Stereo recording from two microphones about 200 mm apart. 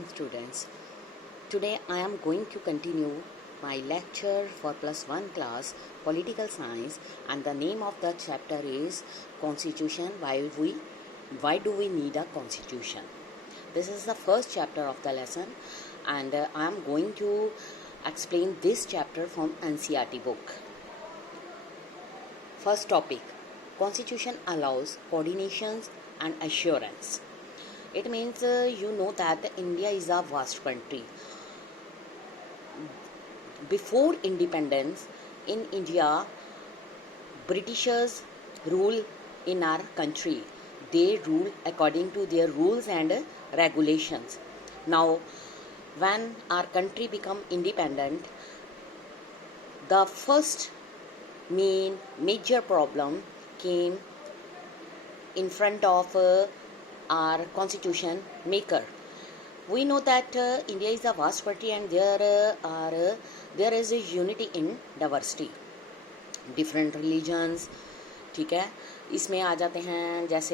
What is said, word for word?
Students, today I am going to continue my lecture for plus one class political science, and the name of the chapter is Constitution. Why we why do we need a constitution? This is the first chapter of the lesson, and uh, I am going to explain this chapter from N C E R T book. First topic: Constitution allows coordinations and assurance. It means uh, you know that India is a vast country. Before independence, in India, Britishers rule in our country. They rule according to their rules and uh, regulations. Now, when our country become independent, the first main major problem came in front of uh, our constitution maker. We know that uh, India is a vast country, and there uh, are uh, there is a unity in diversity. Different religions, ठीक है, इसमें आ जाते हैं जैसे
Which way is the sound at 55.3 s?
20° left (ahead or behind).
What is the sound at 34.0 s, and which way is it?
A woman's voice, 20° left (ahead or behind).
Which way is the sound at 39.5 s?
20° left (ahead or behind).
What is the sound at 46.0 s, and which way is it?
A woman's voice, 20° left (ahead or behind).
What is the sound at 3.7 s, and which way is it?
Speech, 20° left (ahead or behind).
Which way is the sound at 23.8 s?
20° left (ahead or behind).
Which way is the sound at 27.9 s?
20° left (ahead or behind).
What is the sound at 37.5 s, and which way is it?
A woman's voice, 20° left (ahead or behind).